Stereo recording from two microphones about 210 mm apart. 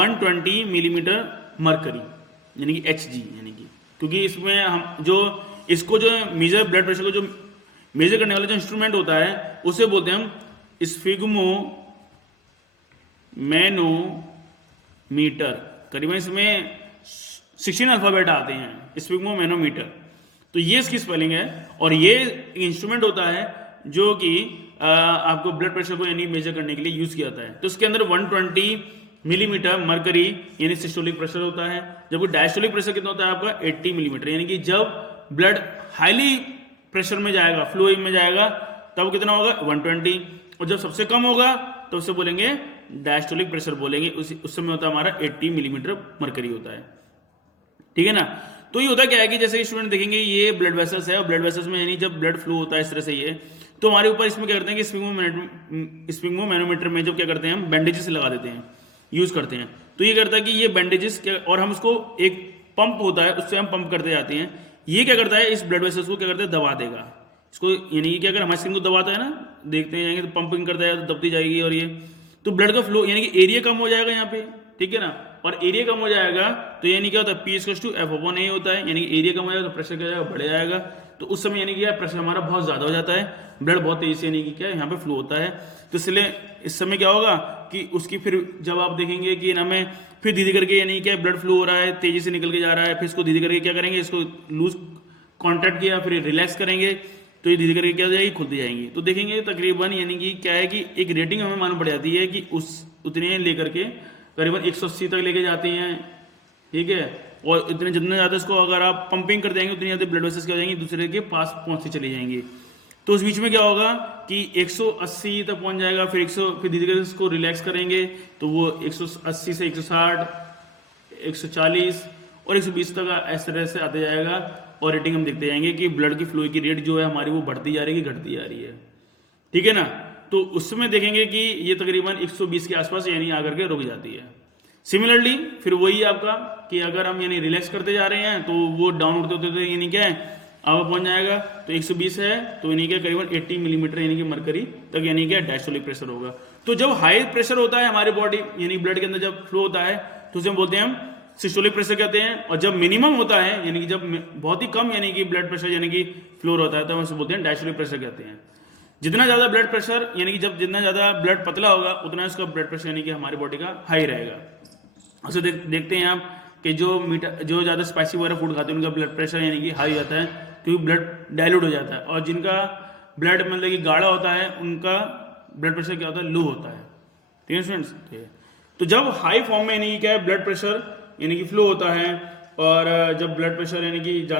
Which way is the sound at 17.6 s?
35° right (ahead or behind).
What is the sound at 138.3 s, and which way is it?
A man's voice, 45° right (ahead or behind).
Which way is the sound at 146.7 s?
40° right (ahead or behind).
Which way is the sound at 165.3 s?
50° right (ahead or behind).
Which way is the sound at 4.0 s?
50° right (ahead or behind).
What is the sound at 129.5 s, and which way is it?
A man's voice, 45° right (ahead or behind).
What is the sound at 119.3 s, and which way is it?
A man's voice, 55° right (ahead or behind).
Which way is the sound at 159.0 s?
40° right (ahead or behind).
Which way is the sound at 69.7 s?
45° right (ahead or behind).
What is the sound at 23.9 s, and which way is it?
A man's voice, 45° right (ahead or behind).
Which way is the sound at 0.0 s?
45° right (ahead or behind).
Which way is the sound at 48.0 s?
40° right (ahead or behind).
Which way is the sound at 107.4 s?
45° right (ahead or behind).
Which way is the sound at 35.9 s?
45° right (ahead or behind).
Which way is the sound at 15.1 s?
45° right (ahead or behind).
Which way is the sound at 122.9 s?
50° right (ahead or behind).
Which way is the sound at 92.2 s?
45° right (ahead or behind).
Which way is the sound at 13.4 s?
45° right (ahead or behind).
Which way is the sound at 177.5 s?
40° right (ahead or behind).